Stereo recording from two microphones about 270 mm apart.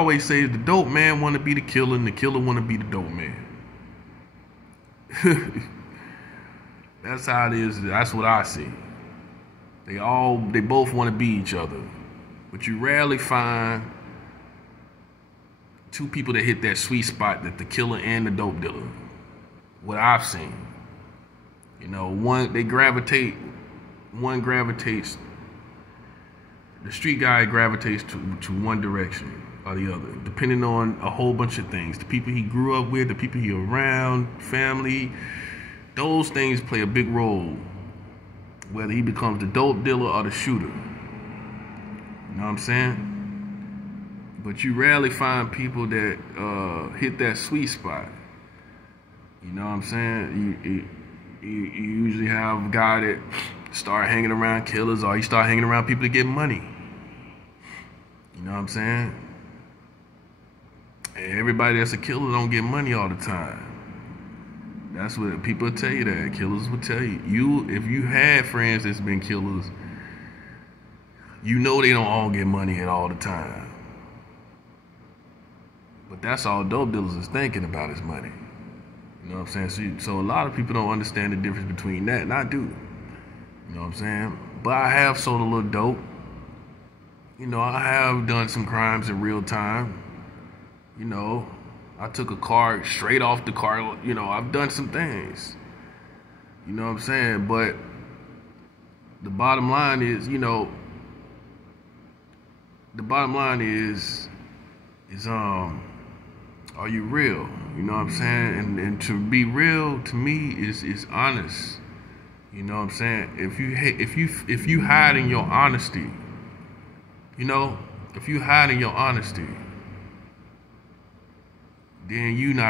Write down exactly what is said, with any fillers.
always say the dope man want to be the killer and the killer want to be the dope man. That's how it is. That's what I see. They all, they both want to be each other, but you rarely find two people that hit that sweet spot, that the killer and the dope dealer. What I've seen, you know, one they gravitate, one gravitates. The street guy gravitates to to one direction or the other, depending on a whole bunch of things. The people he grew up with, the people he around, family, those things play a big role. Whether he becomes the dope dealer or the shooter. You know what I'm saying? But you rarely find people that uh, hit that sweet spot. You know what I'm saying? You, you, you usually have a guy that start hanging around killers, or he start hanging around people that get money. You know what I'm saying? And everybody that's a killer don't get money all the time. That's what people will tell you that. Killers will tell you. You, if you had friends that's been killers, you know they don't all get money at all the time. But that's all dope dealers is thinking about is money. You know what I'm saying? So, you, so a lot of people don't understand the difference between that, and I do. You know what I'm saying? But I have sold a little dope. You know, I have done some crimes in real time. You know, I took a car straight off the car. You know, I've done some things. You know what I'm saying? But the bottom line is, you know, the bottom line is, is, um, are you real? You know what I'm saying? And, and to be real, to me, is is honest. You know what I'm saying? If you if you if you hide in your honesty, you know, if you hide in your honesty, then you not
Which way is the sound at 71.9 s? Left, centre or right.
Centre.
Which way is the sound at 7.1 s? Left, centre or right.
Centre.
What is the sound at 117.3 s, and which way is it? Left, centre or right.
Speech, centre.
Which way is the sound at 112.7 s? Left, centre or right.
Centre.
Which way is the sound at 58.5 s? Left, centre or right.
Centre.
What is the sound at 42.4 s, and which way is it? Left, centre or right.
Speech, centre.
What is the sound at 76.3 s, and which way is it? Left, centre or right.
A man's voice, centre.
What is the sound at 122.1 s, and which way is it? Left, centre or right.
Speech, centre.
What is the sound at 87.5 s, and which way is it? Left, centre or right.
Speech, centre.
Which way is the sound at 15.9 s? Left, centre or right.
Centre.